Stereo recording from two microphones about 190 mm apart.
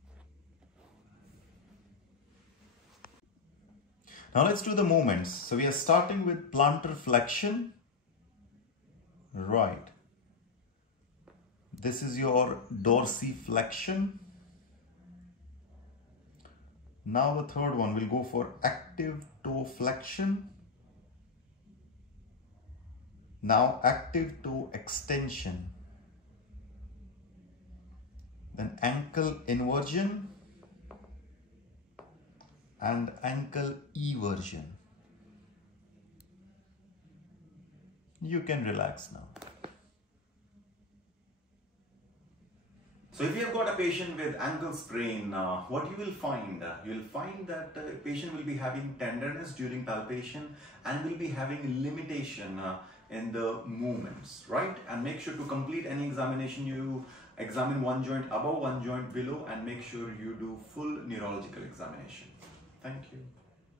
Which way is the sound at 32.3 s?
45° left (ahead or behind).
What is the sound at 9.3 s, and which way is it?
Speech, 45° left (ahead or behind).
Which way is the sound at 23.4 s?
50° left (ahead or behind).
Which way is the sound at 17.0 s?
45° left (ahead or behind).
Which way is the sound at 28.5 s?
45° left (ahead or behind).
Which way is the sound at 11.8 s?
45° left (ahead or behind).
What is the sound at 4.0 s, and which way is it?
Speech, 45° left (ahead or behind).